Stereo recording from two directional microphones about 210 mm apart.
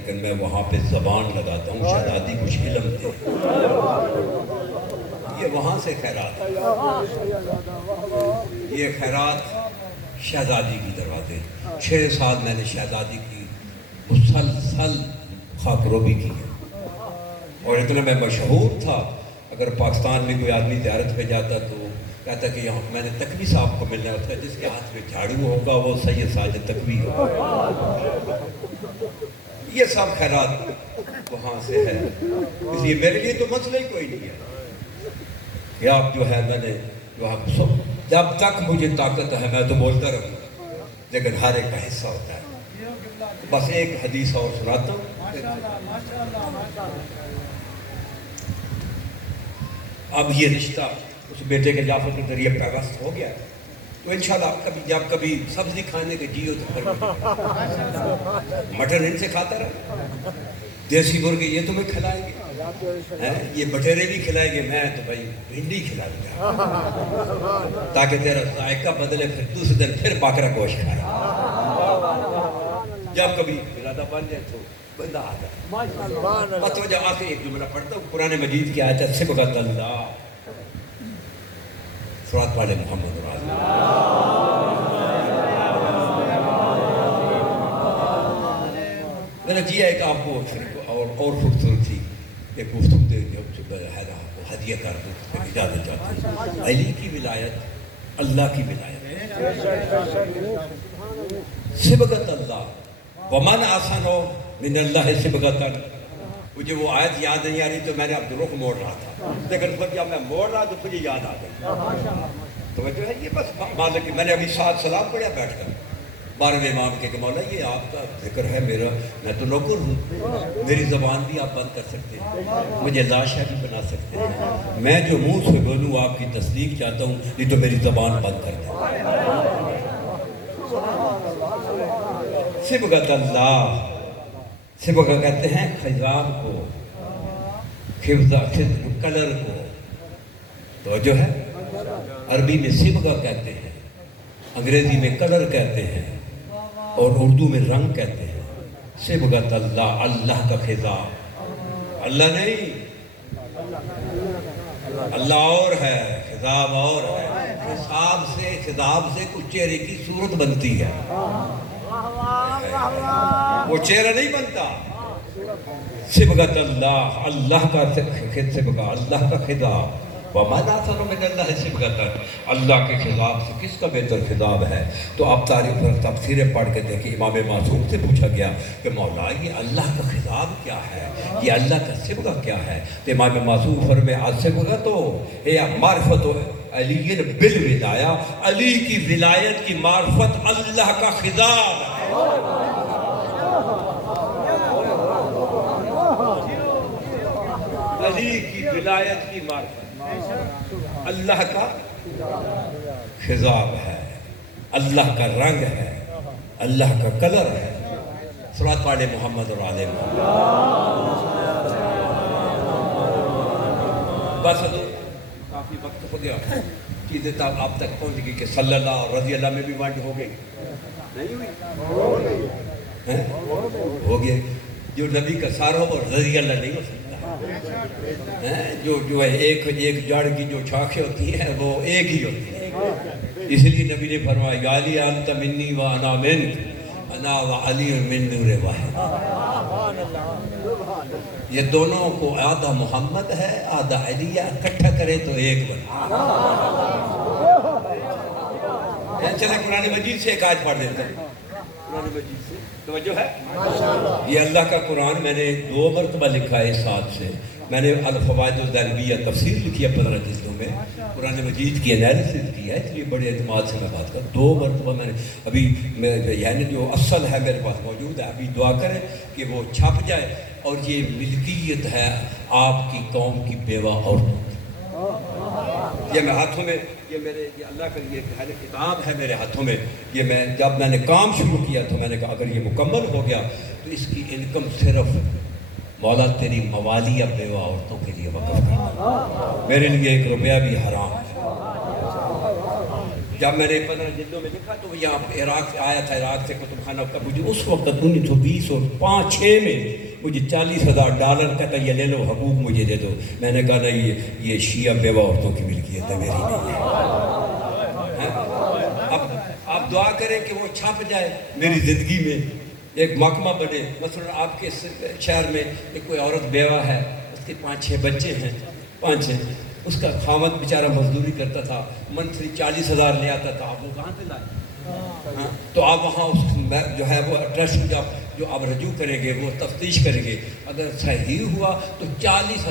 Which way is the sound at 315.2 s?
35° right (ahead or behind).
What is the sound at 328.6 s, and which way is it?
A man's voice, 35° right (ahead or behind).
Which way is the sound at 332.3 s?
35° right (ahead or behind).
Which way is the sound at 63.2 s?
35° right (ahead or behind).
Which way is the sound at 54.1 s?
35° right (ahead or behind).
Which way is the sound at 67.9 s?
35° right (ahead or behind).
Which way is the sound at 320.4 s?
35° right (ahead or behind).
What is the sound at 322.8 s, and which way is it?
A man's voice, 40° left (ahead or behind).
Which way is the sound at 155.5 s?
35° right (ahead or behind).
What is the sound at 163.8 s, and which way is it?
A man's voice, 35° right (ahead or behind).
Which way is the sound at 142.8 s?
35° right (ahead or behind).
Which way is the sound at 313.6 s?
35° right (ahead or behind).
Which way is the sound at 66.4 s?
20° right (ahead or behind).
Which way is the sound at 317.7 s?
35° right (ahead or behind).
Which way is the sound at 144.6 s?
35° right (ahead or behind).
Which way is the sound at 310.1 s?
35° right (ahead or behind).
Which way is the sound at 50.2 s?
35° right (ahead or behind).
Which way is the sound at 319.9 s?
40° left (ahead or behind).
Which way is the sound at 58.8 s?
35° right (ahead or behind).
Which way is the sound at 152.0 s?
35° right (ahead or behind).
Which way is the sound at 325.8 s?
40° left (ahead or behind).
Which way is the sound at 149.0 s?
35° right (ahead or behind).